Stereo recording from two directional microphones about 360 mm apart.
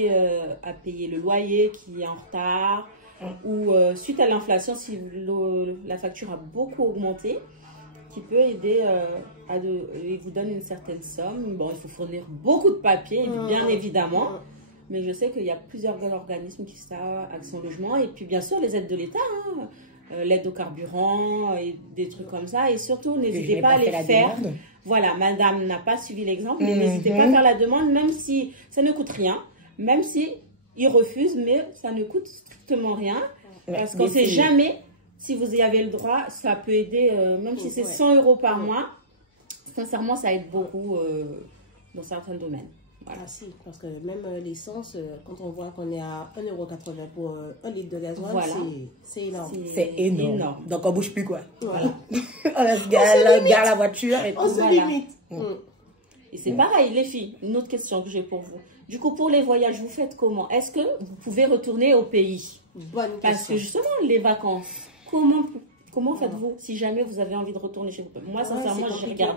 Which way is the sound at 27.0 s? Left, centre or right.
Right.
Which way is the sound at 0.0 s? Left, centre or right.
Right.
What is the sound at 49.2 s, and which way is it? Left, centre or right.
Speech, centre.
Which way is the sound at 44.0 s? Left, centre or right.
Centre.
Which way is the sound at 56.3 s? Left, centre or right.
Right.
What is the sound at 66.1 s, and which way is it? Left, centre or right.
A woman's voice, right.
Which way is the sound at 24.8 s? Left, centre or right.
Right.